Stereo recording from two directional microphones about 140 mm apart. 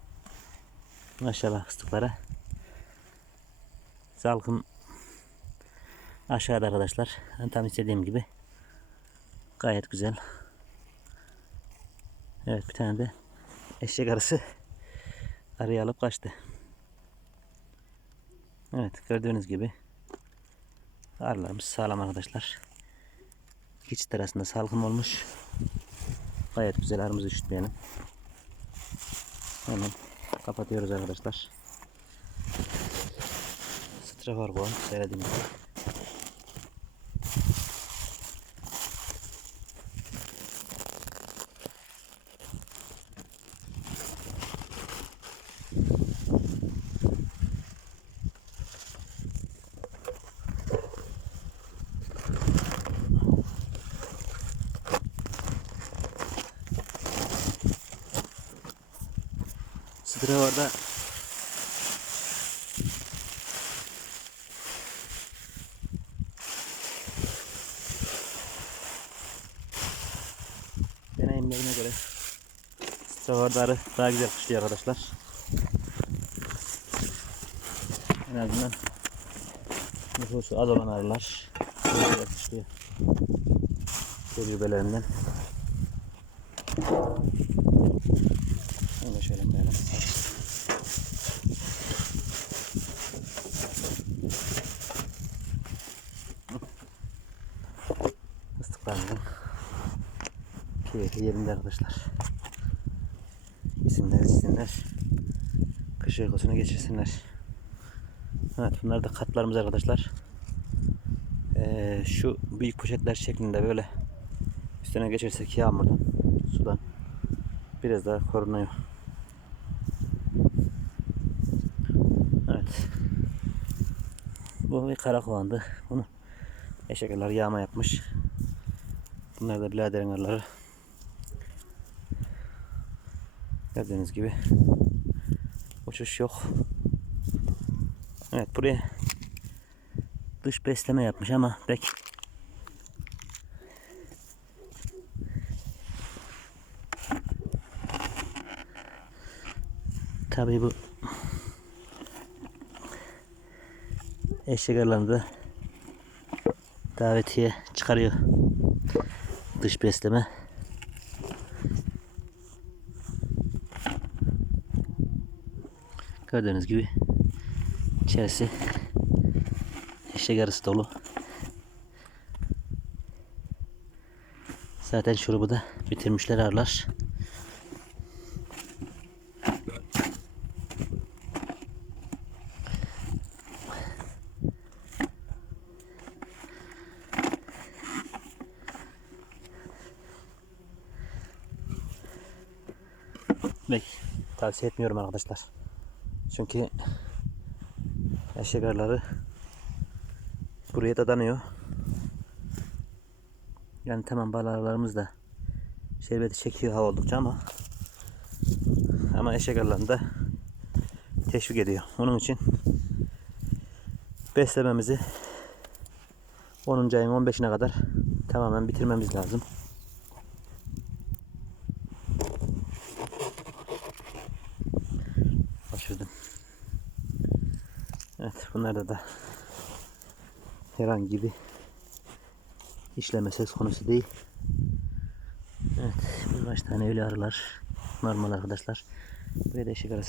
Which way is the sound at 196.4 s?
25° left (ahead or behind).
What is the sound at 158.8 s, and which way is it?
Speech, 15° left (ahead or behind).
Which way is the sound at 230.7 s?
25° left (ahead or behind).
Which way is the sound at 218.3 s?
20° left (ahead or behind).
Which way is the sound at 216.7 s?
20° left (ahead or behind).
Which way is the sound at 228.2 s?
15° left (ahead or behind).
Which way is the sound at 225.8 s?
15° left (ahead or behind).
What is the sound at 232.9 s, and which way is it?
Speech, 25° left (ahead or behind).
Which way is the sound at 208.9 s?
15° left (ahead or behind).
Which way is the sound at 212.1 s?
10° left (ahead or behind).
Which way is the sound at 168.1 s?
Centre (ahead or behind).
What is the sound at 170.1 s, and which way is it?
Speech, 10° left (ahead or behind).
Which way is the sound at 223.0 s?
40° left (ahead or behind).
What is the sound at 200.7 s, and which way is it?
Speech, 15° left (ahead or behind).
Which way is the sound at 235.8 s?
20° left (ahead or behind).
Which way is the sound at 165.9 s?
5° left (ahead or behind).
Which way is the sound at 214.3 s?
10° left (ahead or behind).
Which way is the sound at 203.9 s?
15° left (ahead or behind).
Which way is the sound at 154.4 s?
20° left (ahead or behind).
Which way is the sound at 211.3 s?
10° left (ahead or behind).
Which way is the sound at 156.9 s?
15° left (ahead or behind).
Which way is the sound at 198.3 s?
15° left (ahead or behind).